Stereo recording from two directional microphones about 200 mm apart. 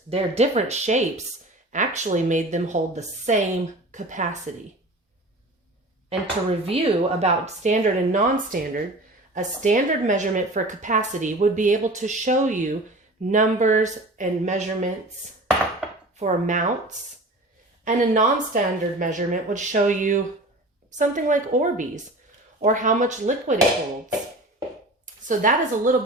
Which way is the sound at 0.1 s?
35° right (ahead or behind).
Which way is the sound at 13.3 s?
40° right (ahead or behind).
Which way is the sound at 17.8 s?
40° right (ahead or behind).